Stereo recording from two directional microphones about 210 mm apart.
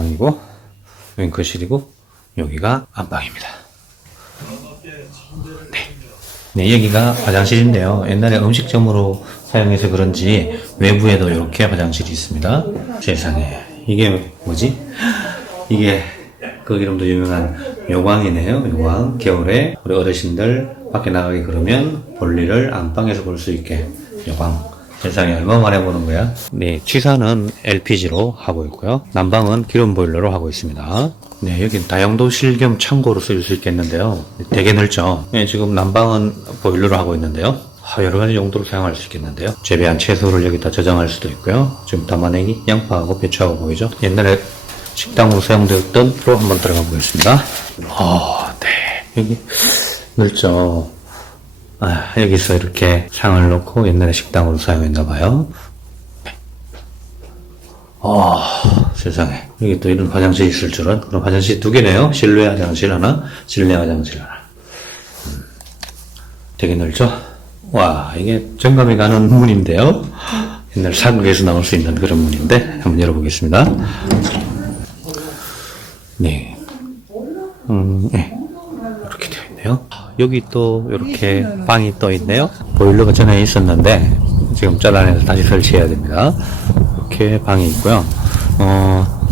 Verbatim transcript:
방이고 여긴 거실이고 여기가 안방입니다. 네. 네, 여기가 화장실인데요. 옛날에 음식점으로 사용해서 그런지 외부에도 이렇게 화장실이 있습니다. 세상에, 이게 뭐지? 이게 그 이름도 유명한 요광이네요. 요광. 겨울에 우리 어르신들 밖에 나가기 그러면 볼일을 안방에서 볼 수 있게 요광. 세상에, 얼마 만에 보는 거야? 네, 취사는 엘피지로 하고 있고요. 난방은 기름 보일러로 하고 있습니다. 네, 여긴 다용도실 겸 창고로 쓸 수 있겠는데요. 되게 넓죠? 네, 지금 난방은 보일러로 하고 있는데요. 여러 가지 용도로 사용할 수 있겠는데요. 재배한 채소를 여기다 저장할 수도 있고요. 지금 담아내기 양파하고 배추하고 보이죠? 옛날에 식당으로 사용되었던 로 한번 들어가 보겠습니다. 아, 네. 여기 넓죠? 아, 여기서 이렇게 상을 놓고 옛날에 식당으로 사용했나봐요. 네. 아, 세상에. 여기 또 이런 화장실이 있을 줄은. 그럼 화장실 두 개네요. 실내 화장실 하나, 실내 화장실 하나. 음, 되게 넓죠? 와, 이게 정감이 가는 문인데요. 옛날 사극에서 나올 수 있는 그런 문인데 한번 열어보겠습니다. 네. 음, 네. 이렇게 되어 있네요. 여기 또 이렇게 방이 또 있네요. 보일러가 전에 있었는데 지금 잘라내서 다시 설치해야 됩니다. 이렇게 방이 있고요. 어,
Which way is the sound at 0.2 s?
15° left (ahead or behind).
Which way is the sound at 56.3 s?
Centre (ahead or behind).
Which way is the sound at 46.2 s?
10° right (ahead or behind).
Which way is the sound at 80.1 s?
5° right (ahead or behind).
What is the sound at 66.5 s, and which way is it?
Speech, 5° left (ahead or behind).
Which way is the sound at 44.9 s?
Centre (ahead or behind).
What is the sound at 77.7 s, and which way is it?
A man's voice, centre (ahead or behind).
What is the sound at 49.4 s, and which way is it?
Speech, 10° left (ahead or behind).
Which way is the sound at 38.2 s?
5° left (ahead or behind).